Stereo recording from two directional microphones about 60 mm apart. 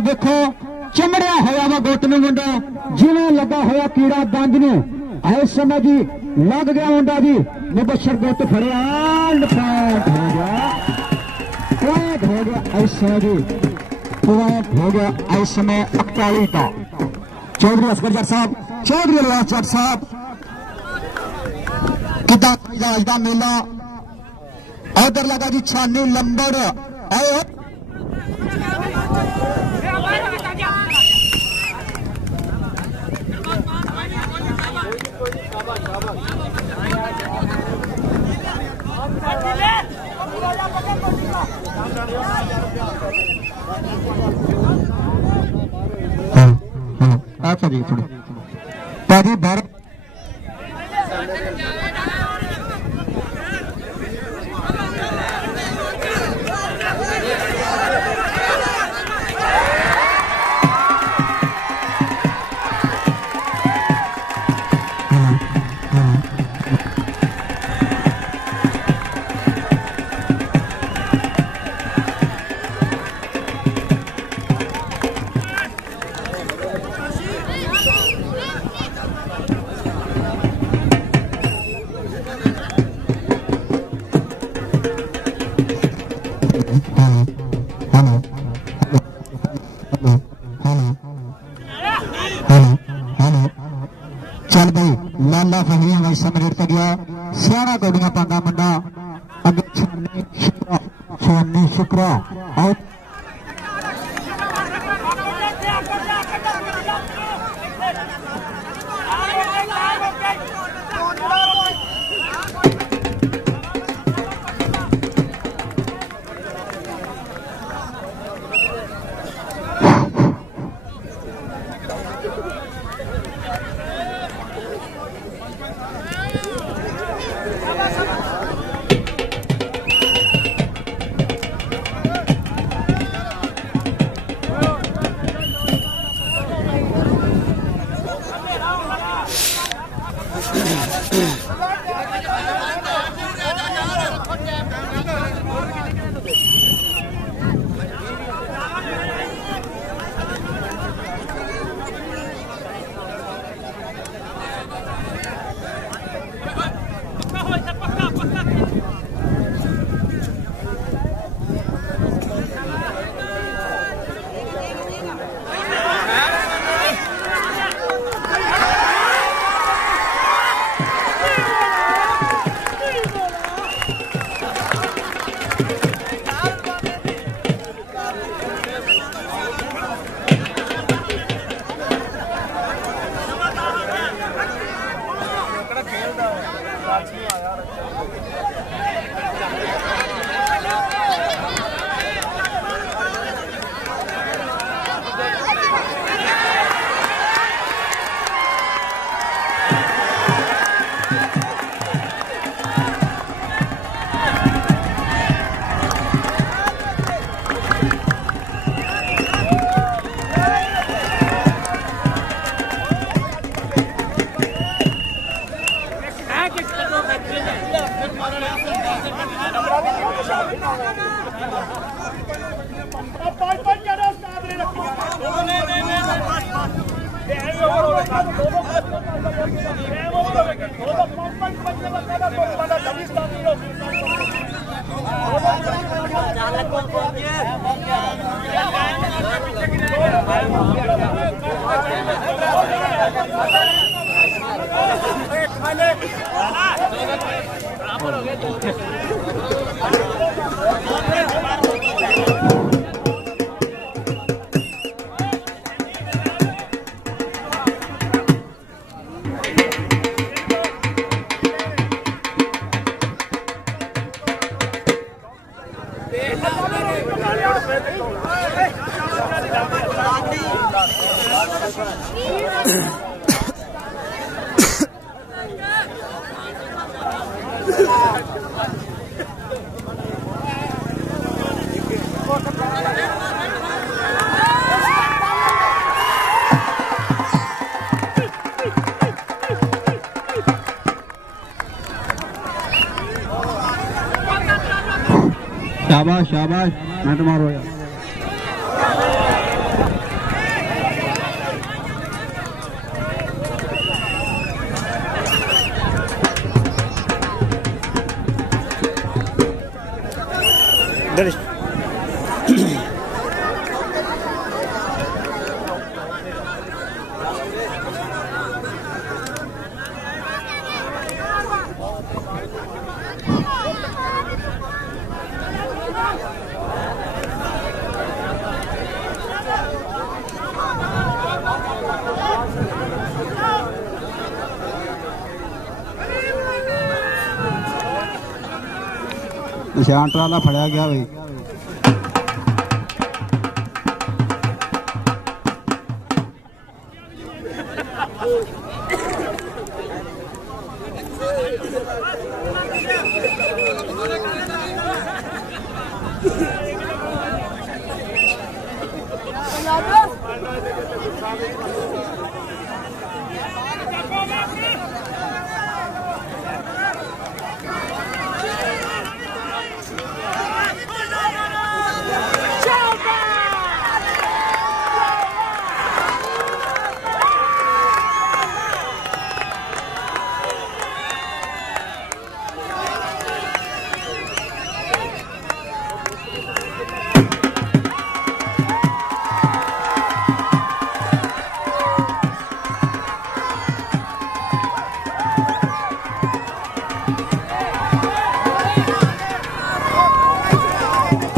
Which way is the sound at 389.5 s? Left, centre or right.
Right.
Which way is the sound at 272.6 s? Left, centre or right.
Left.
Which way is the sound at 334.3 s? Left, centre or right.
Left.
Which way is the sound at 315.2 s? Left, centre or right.
Right.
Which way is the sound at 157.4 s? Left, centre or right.
Centre.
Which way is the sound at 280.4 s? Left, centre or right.
Left.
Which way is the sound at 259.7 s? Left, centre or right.
Centre.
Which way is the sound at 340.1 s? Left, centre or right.
Left.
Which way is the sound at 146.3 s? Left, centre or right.
Left.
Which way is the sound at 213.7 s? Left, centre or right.
Left.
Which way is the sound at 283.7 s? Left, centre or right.
Right.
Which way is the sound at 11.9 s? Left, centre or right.
Right.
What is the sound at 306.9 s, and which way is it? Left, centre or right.
Music, right.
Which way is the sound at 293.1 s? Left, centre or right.
Left.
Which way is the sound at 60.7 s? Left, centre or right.
Right.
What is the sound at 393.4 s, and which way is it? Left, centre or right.
Music, right.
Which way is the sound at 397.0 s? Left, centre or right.
Right.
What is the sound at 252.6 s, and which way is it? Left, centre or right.
Music, left.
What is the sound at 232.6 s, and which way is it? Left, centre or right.
Speech, right.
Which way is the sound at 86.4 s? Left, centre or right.
Left.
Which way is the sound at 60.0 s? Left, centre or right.
Right.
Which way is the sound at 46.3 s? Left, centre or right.
Centre.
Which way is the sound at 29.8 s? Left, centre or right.
Centre.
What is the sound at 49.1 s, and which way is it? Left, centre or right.
A man's voice, right.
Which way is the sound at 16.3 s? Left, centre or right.
Left.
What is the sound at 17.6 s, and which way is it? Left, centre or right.
A man's voice, left.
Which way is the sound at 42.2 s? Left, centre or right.
Left.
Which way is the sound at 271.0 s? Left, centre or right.
Left.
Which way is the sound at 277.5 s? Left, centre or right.
Left.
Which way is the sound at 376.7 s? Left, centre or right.
Right.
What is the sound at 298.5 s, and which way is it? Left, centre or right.
Run, right.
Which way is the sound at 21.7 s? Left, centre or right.
Left.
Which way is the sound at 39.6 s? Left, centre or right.
Left.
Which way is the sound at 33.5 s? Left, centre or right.
Right.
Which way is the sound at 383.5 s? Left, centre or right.
Right.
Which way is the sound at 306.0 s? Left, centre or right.
Right.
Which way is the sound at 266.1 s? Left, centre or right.
Centre.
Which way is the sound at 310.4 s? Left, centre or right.
Left.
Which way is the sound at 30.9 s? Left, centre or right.
Centre.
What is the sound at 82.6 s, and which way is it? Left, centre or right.
Music, right.